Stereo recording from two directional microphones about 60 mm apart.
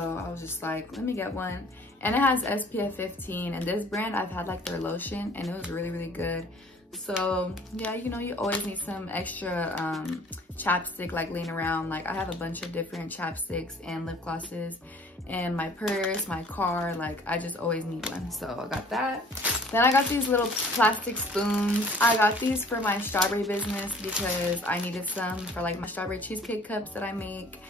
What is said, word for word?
So I was just like, let me get one. And it has S P F fifteen, and this brand, I've had like their lotion and it was really, really good. So yeah, you know, you always need some extra um, chapstick like laying around. Like I have a bunch of different chapsticks and lip glosses in my purse, my car. Like I just always need one. So I got that. Then I got these little plastic spoons. I got these for my strawberry business because I needed some for like my strawberry cheesecake cups that I make.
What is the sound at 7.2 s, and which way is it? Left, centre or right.
A woman's voice, left.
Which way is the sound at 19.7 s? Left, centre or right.
Left.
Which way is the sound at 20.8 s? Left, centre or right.
Left.